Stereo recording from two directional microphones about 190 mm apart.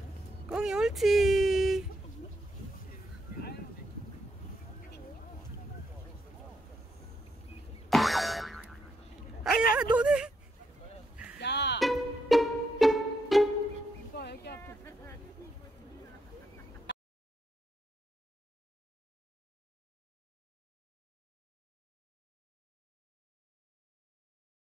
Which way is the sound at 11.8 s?
Centre (ahead or behind).